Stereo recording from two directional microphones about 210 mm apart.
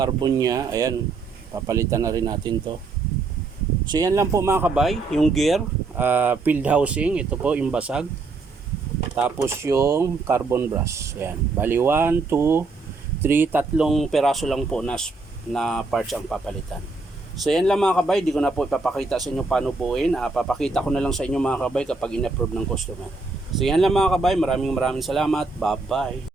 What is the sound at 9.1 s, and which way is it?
Speech, 10° right (ahead or behind).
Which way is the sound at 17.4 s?
Centre (ahead or behind).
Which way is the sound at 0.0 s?
20° right (ahead or behind).